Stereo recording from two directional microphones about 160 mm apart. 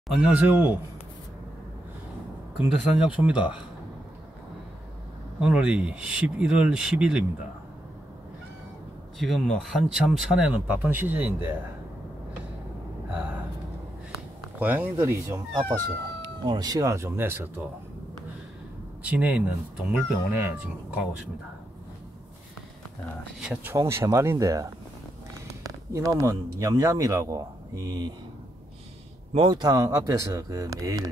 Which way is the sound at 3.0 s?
5° right (ahead or behind).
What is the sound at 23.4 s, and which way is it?
Speech, 5° right (ahead or behind).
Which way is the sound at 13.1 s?
10° right (ahead or behind).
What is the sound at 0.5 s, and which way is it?
Speech, 10° right (ahead or behind).